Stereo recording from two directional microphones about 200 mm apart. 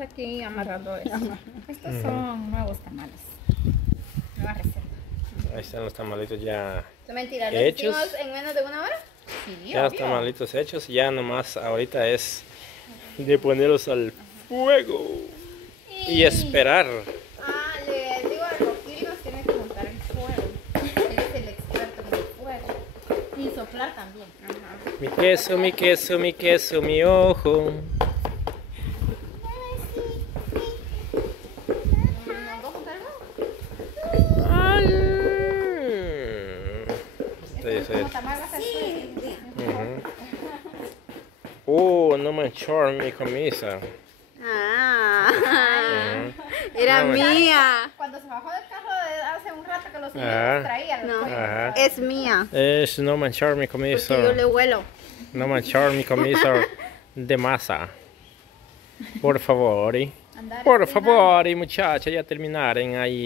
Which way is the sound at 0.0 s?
15° right (ahead or behind).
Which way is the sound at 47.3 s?
35° left (ahead or behind).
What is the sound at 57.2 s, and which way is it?
Speech, centre (ahead or behind).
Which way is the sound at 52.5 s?
5° left (ahead or behind).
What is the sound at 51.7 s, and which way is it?
Speech, 35° left (ahead or behind).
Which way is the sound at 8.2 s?
15° right (ahead or behind).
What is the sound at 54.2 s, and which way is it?
Speech, 45° left (ahead or behind).